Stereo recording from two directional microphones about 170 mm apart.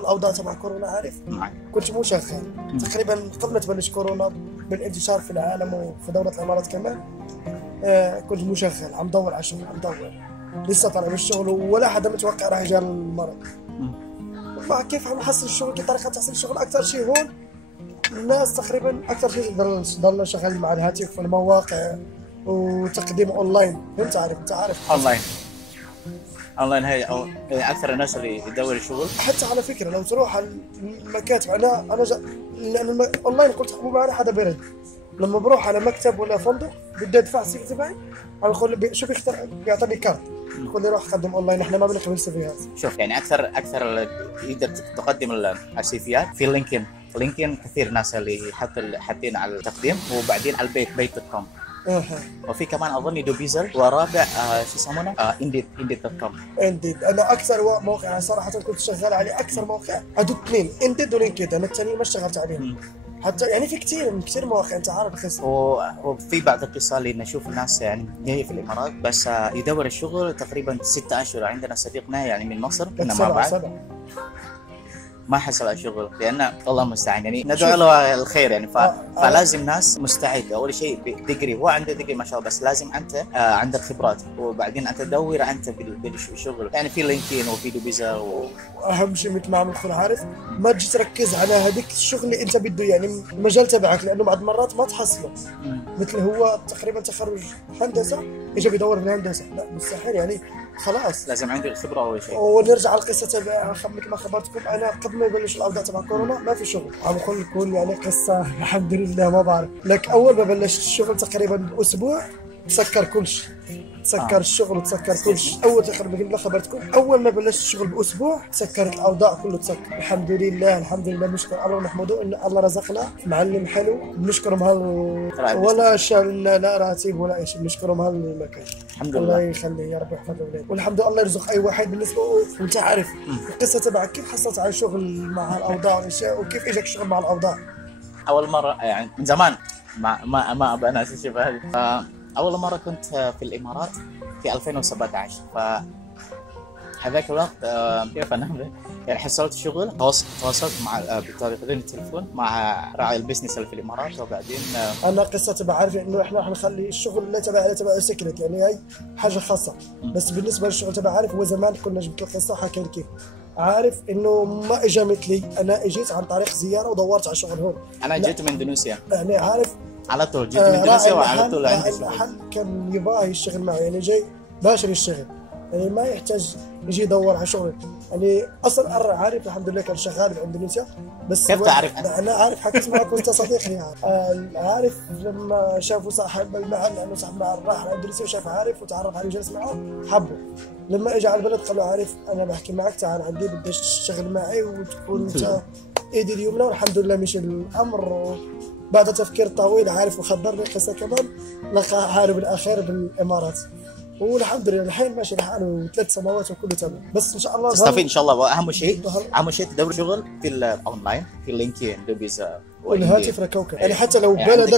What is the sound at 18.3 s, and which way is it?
A woman's voice, 50° right (ahead or behind).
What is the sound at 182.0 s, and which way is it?
Speech, 50° right (ahead or behind).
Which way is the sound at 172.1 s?
45° right (ahead or behind).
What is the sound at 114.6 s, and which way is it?
Speech, 40° right (ahead or behind).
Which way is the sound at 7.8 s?
50° right (ahead or behind).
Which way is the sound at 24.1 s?
45° right (ahead or behind).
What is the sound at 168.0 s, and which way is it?
Speech, 20° right (ahead or behind).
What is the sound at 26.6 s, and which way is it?
Speech, 30° right (ahead or behind).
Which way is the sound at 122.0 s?
50° right (ahead or behind).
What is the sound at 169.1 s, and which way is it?
Speech, 45° right (ahead or behind).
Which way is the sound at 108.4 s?
45° right (ahead or behind).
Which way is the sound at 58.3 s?
45° right (ahead or behind).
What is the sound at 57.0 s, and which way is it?
Speech, 60° right (ahead or behind).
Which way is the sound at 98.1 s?
55° right (ahead or behind).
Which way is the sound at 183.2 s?
45° right (ahead or behind).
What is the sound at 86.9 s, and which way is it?
Speech, centre (ahead or behind).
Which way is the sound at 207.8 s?
Centre (ahead or behind).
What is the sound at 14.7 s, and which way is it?
A woman's voice, 50° right (ahead or behind).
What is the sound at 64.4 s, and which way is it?
Speech, 40° right (ahead or behind).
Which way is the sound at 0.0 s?
50° right (ahead or behind).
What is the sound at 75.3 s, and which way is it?
Speech, 15° right (ahead or behind).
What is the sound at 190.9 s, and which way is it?
A man's voice, 40° right (ahead or behind).